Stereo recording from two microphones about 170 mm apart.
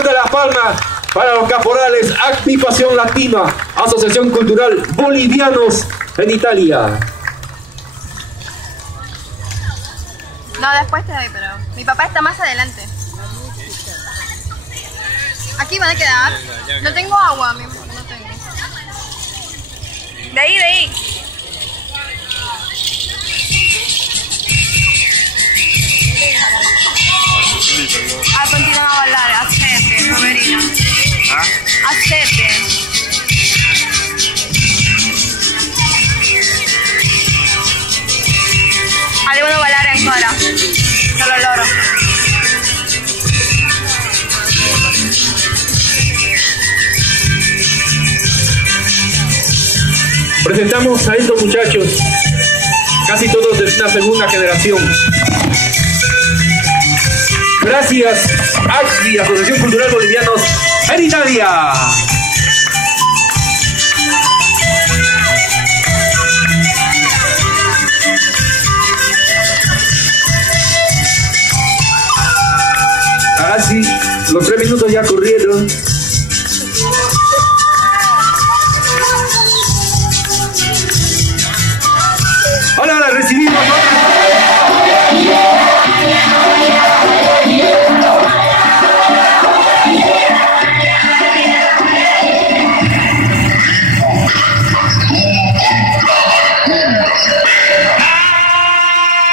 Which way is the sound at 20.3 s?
10° left (ahead or behind).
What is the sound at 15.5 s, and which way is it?
Speech, centre (ahead or behind).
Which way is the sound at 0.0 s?
15° right (ahead or behind).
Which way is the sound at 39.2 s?
10° left (ahead or behind).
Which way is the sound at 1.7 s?
15° right (ahead or behind).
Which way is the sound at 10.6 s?
10° right (ahead or behind).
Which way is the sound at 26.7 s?
30° left (ahead or behind).